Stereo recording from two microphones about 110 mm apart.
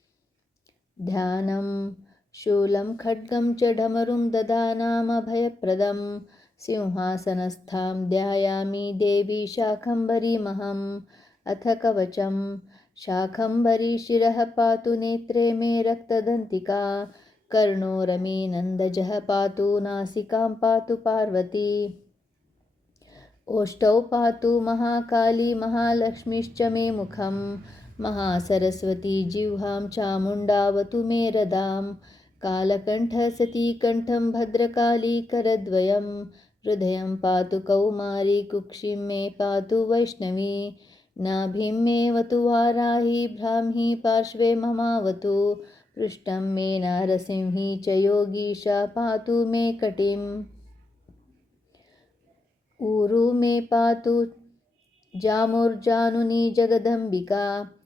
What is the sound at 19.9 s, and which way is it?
Speech, 40° left (ahead or behind).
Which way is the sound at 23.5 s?
30° left (ahead or behind).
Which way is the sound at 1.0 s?
30° left (ahead or behind).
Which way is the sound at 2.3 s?
30° left (ahead or behind).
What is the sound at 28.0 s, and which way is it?
Speech, 35° left (ahead or behind).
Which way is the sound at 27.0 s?
30° left (ahead or behind).